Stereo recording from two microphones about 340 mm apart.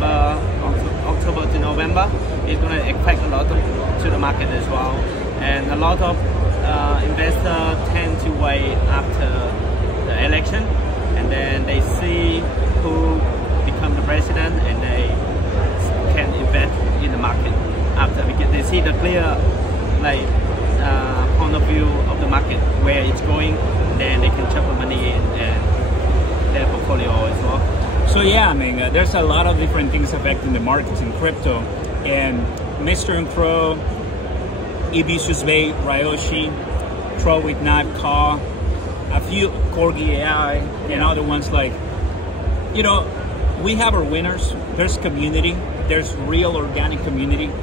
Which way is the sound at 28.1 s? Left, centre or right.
Centre.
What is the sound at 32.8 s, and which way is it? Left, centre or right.
Speech, centre.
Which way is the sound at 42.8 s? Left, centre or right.
Centre.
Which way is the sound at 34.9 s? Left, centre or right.
Centre.